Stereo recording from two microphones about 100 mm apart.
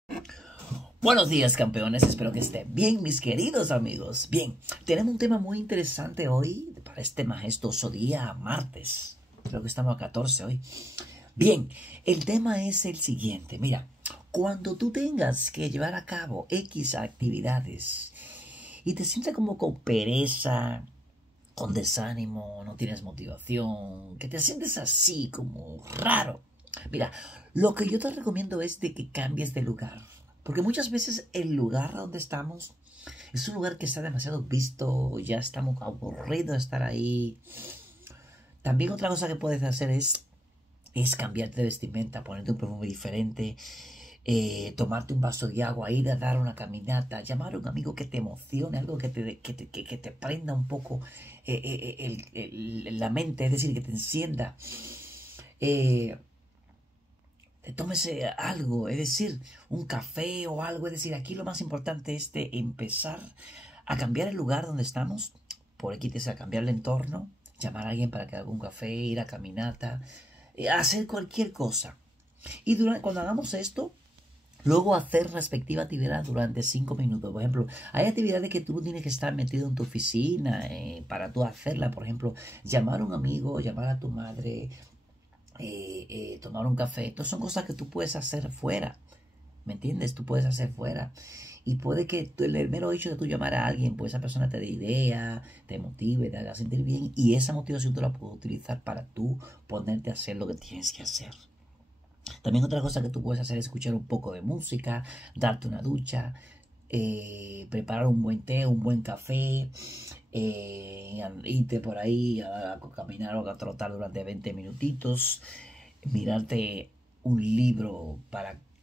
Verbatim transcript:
Buenos días, campeones, espero que estén bien, mis queridos amigos. Bien, tenemos un tema muy interesante hoy para este majestuoso día, martes. Creo que estamos a catorce hoy. Bien, el tema es el siguiente. Mira, cuando tú tengas que llevar a cabo X actividades y te sientes como con pereza, con desánimo, no tienes motivación, que te sientes así como raro. Mira, lo que yo te recomiendo es de que cambies de lugar. Porque muchas veces el lugar donde estamos es un lugar que está demasiado visto, ya estamos aburridos de estar ahí. También otra cosa que puedes hacer es, es cambiarte de vestimenta, ponerte un perfume diferente, eh, tomarte un vaso de agua, ir a dar una caminata, llamar a un amigo que te emocione, algo que te, que te, que, que te prenda un poco eh, eh, el, el, la mente, es decir, que te encienda. Eh, Te tomes algo, es decir, un café o algo. Es decir, aquí lo más importante es de empezar a cambiar el lugar donde estamos, por aquí a cambiar el entorno, llamar a alguien para que haga un café, ir a caminata, hacer cualquier cosa. Y durante, cuando hagamos esto, luego hacer respectiva actividad durante cinco minutos. Por ejemplo, hay actividades que tú tienes que estar metido en tu oficina eh, para tú hacerla. Por ejemplo, llamar a un amigo, llamar a tu madre, Eh, eh, tomar un café. Estas son cosas que tú puedes hacer fuera, ¿me entiendes? Tú puedes hacer fuera y puede que tú, el mero hecho de tú llamar a alguien, pues esa persona te dé idea, te motive, te haga sentir bien, y esa motivación tú la puedes utilizar para tú ponerte a hacer lo que tienes que hacer. También otra cosa que tú puedes hacer es escuchar un poco de música, darte una ducha, eh, preparar un buen té, un buen café, Eh, irte por ahí a, a caminar o a trotar durante veinte minutitos, mirarte un libro para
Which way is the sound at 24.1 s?
15° right (ahead or behind).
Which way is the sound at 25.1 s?
10° right (ahead or behind).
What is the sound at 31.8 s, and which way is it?
Speech, 25° right (ahead or behind).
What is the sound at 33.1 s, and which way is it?
Speech, 5° right (ahead or behind).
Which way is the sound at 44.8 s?
30° right (ahead or behind).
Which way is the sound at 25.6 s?
25° right (ahead or behind).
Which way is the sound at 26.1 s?
15° right (ahead or behind).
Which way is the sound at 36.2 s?
Centre (ahead or behind).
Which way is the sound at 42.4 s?
Centre (ahead or behind).